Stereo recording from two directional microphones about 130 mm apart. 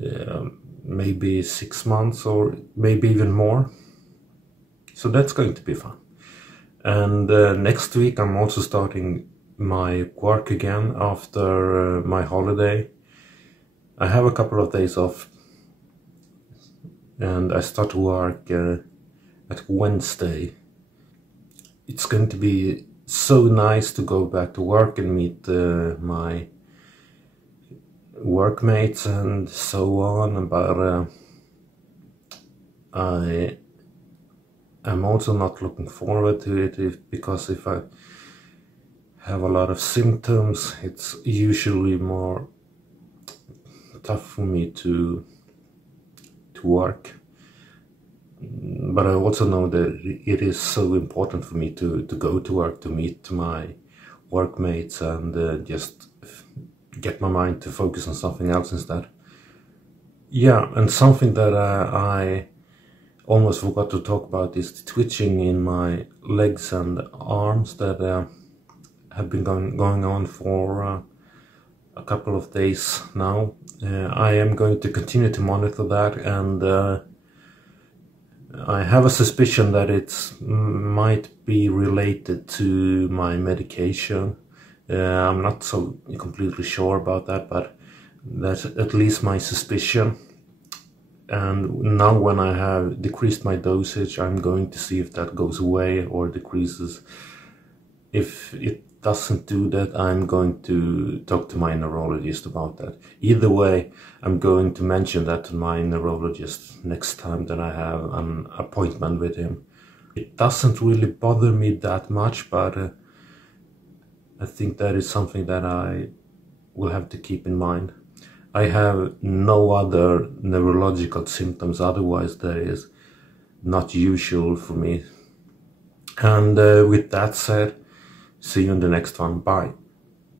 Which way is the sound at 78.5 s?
15° right (ahead or behind).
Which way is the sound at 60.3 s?
20° right (ahead or behind).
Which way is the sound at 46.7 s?
20° right (ahead or behind).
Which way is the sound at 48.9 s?
15° right (ahead or behind).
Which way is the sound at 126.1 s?
20° right (ahead or behind).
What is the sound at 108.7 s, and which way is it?
Speech, 20° right (ahead or behind).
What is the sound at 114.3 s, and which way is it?
Speech, 15° right (ahead or behind).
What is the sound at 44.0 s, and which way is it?
Speech, 15° right (ahead or behind).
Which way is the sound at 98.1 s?
20° right (ahead or behind).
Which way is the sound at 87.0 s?
15° right (ahead or behind).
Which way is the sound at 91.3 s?
15° right (ahead or behind).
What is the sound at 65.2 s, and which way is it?
Speech, 20° right (ahead or behind).